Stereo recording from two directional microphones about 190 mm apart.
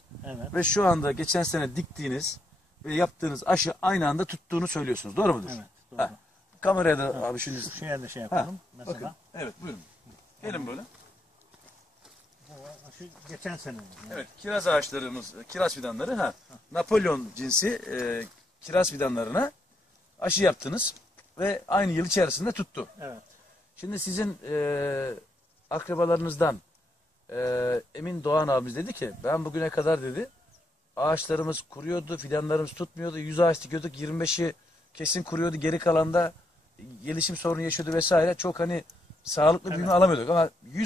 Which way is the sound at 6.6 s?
10° left (ahead or behind).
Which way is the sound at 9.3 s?
15° left (ahead or behind).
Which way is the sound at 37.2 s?
5° right (ahead or behind).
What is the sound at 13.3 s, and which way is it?
A man's voice, centre (ahead or behind).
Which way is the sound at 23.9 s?
15° left (ahead or behind).